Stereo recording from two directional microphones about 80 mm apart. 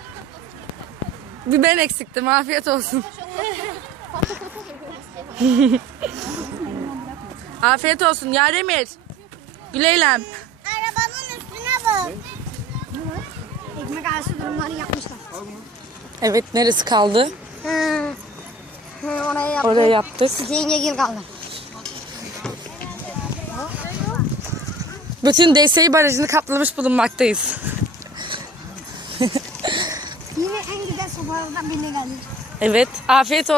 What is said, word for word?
Bir ben eksiktim. Afiyet olsun. Afiyet olsun. Yaremir. Güleylem. Arabanın üstüne bak. Ekmek arası durumları yapmışlar. Evet, neresi kaldı? Hı. Hı, oraya yaptık. Oraya yaptık. Yenge gir kaldı. Bütün D S İ barajını kaplamış bulunmaktayız. Yine en güzel sobalardan birine geldik. Evet, afiyet olsun.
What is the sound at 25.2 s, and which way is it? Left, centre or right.
Speech, right.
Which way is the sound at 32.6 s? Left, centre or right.
Centre.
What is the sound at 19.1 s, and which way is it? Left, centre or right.
Speech, centre.